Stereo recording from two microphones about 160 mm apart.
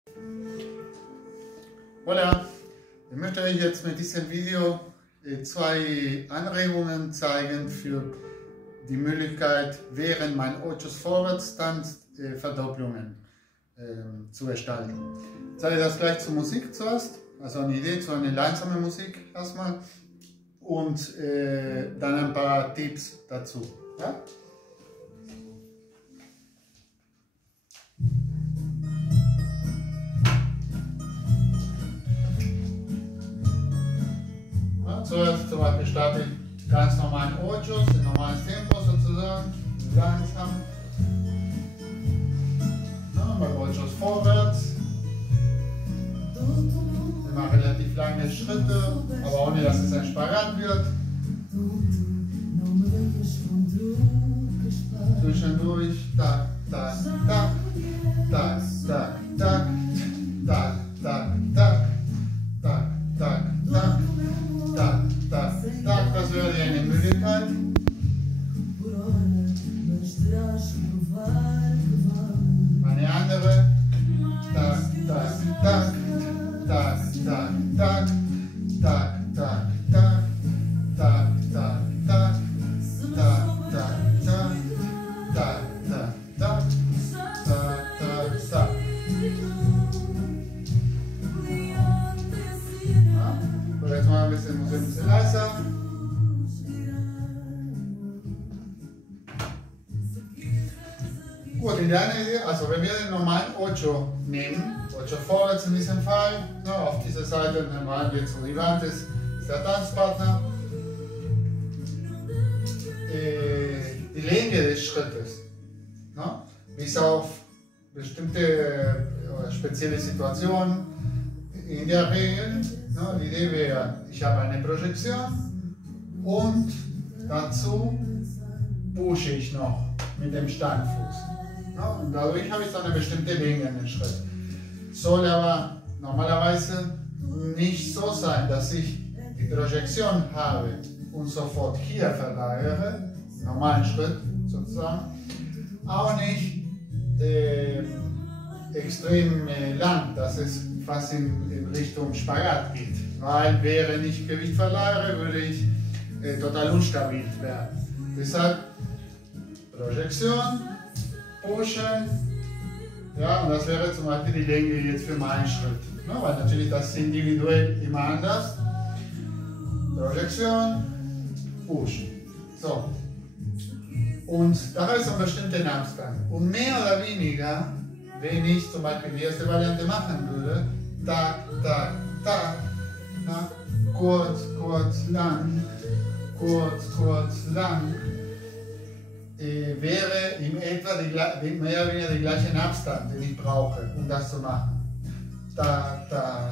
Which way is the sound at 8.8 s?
15° left (ahead or behind).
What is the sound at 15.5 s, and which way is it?
Speech, 20° left (ahead or behind).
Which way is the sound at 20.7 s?
15° left (ahead or behind).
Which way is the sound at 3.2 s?
20° left (ahead or behind).